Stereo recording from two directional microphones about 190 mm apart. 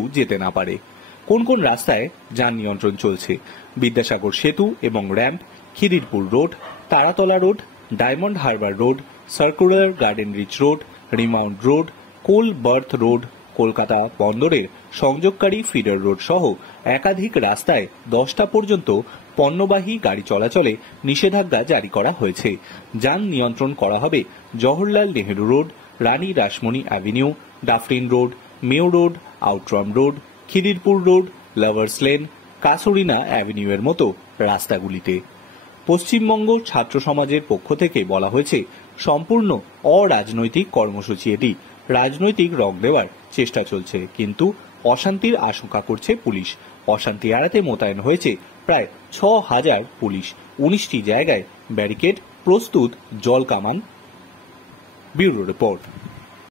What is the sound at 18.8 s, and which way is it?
Speech, 40° left (ahead or behind).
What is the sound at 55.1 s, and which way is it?
Speech, 45° left (ahead or behind).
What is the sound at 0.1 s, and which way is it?
Speech, 50° left (ahead or behind).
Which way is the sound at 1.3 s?
40° left (ahead or behind).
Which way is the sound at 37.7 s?
40° left (ahead or behind).